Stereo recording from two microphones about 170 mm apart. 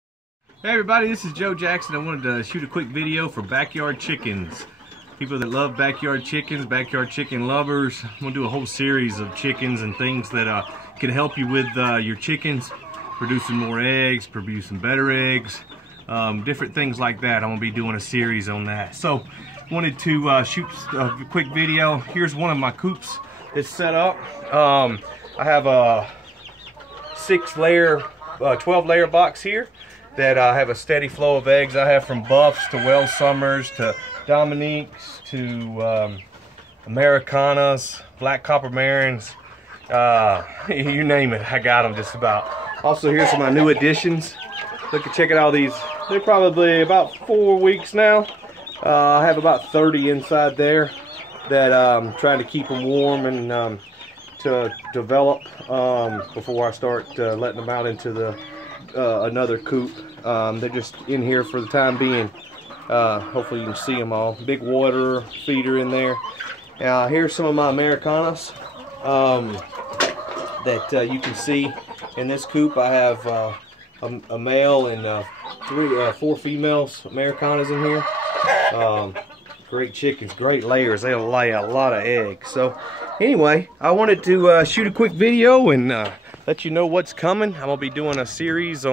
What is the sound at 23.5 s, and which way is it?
Speech, 20° right (ahead or behind).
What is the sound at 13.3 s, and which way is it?
Speech, 10° right (ahead or behind).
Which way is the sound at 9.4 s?
10° right (ahead or behind).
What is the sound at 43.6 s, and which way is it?
Speech, 5° left (ahead or behind).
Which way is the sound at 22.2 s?
10° right (ahead or behind).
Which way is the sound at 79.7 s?
40° left (ahead or behind).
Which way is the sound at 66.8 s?
25° left (ahead or behind).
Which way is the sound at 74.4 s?
40° left (ahead or behind).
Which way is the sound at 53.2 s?
25° left (ahead or behind).